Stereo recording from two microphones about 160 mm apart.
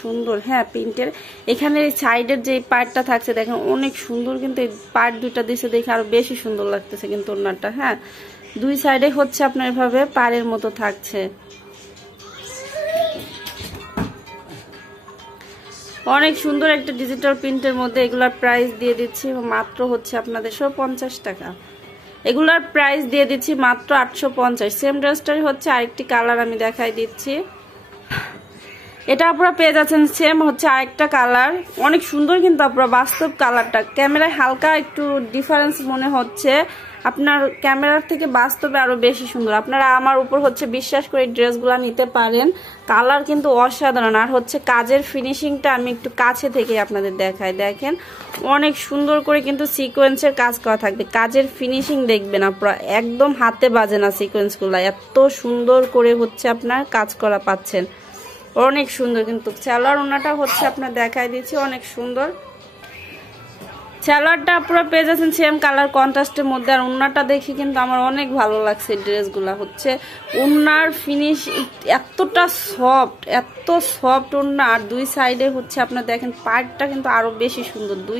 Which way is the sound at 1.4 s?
Centre (ahead or behind).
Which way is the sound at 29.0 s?
5° left (ahead or behind).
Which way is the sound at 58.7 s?
Centre (ahead or behind).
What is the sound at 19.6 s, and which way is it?
A woman's voice, centre (ahead or behind).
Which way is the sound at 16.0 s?
5° right (ahead or behind).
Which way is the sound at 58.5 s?
Centre (ahead or behind).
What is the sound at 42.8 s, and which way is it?
A woman's voice, 10° right (ahead or behind).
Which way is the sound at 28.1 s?
5° left (ahead or behind).